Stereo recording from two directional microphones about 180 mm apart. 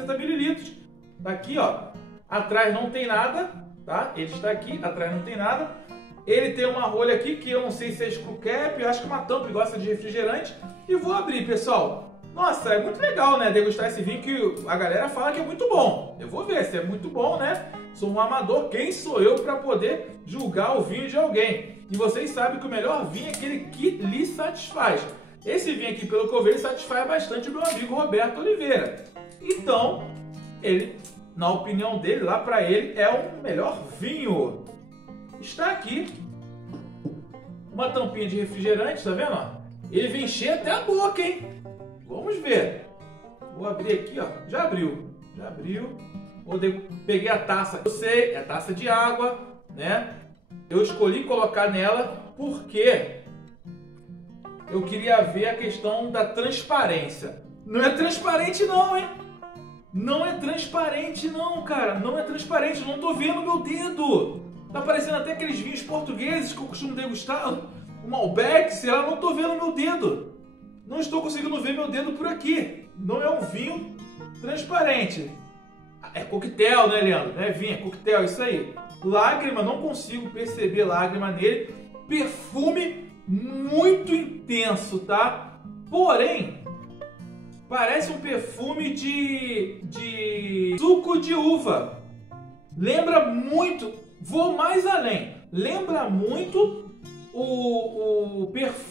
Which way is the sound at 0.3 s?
10° left (ahead or behind).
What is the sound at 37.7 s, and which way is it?
A man's voice, 15° left (ahead or behind).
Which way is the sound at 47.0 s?
15° left (ahead or behind).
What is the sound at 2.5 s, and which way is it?
Speech, 10° left (ahead or behind).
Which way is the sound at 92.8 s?
15° left (ahead or behind).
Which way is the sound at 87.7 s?
15° left (ahead or behind).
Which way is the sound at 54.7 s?
15° left (ahead or behind).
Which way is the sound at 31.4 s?
15° left (ahead or behind).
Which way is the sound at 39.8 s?
10° left (ahead or behind).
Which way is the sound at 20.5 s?
10° left (ahead or behind).